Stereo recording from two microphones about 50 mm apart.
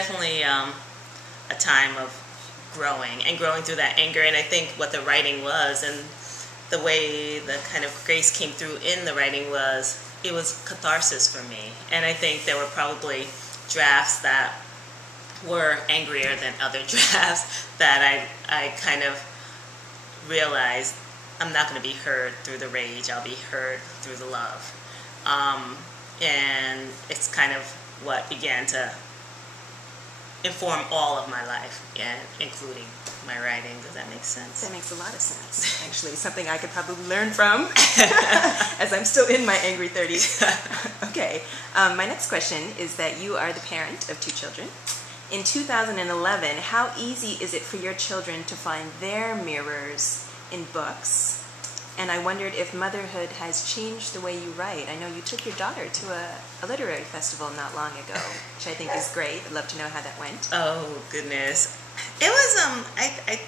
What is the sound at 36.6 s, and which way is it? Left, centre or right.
Speech, centre.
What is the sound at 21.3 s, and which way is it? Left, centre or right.
Speech, centre.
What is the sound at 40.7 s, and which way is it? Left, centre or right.
Speech, left.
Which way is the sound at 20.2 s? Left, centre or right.
Centre.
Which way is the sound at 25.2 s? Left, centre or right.
Centre.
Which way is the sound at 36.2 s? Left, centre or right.
Centre.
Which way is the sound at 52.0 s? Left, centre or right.
Centre.